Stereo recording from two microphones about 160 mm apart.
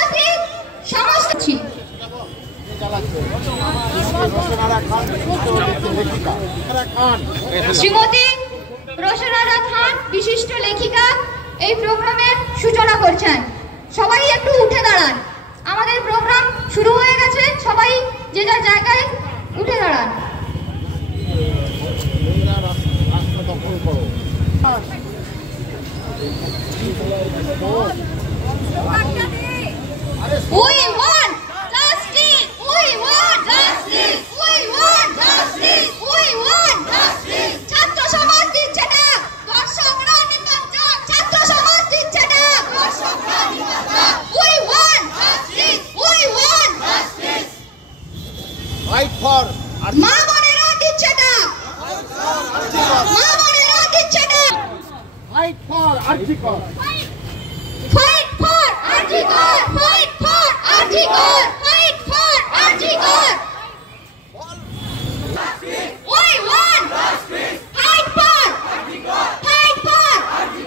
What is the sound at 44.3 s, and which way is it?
Children playing, 20° left (ahead or behind).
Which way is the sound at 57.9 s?
15° left (ahead or behind).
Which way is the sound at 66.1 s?
40° left (ahead or behind).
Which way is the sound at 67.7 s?
40° left (ahead or behind).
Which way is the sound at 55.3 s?
65° right (ahead or behind).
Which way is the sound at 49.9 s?
15° left (ahead or behind).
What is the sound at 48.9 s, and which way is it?
Vehicle, 35° right (ahead or behind).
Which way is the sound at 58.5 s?
25° left (ahead or behind).